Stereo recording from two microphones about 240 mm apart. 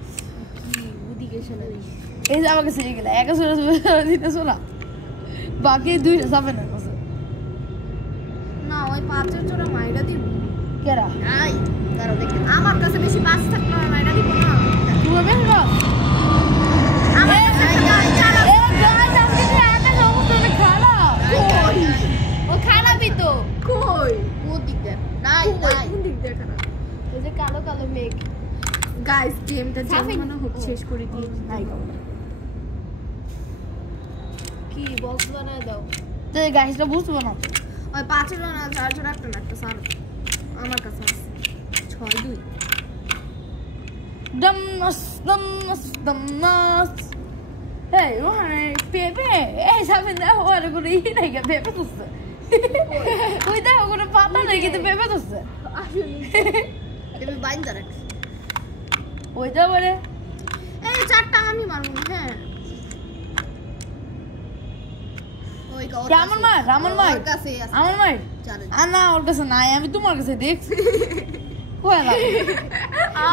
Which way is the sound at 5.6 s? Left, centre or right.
Right.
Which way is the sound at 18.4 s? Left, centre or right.
Right.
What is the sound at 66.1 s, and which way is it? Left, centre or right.
A woman's voice, right.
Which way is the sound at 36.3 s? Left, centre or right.
Right.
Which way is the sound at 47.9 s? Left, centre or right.
Right.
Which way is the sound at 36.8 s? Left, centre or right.
Right.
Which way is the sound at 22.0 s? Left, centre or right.
Right.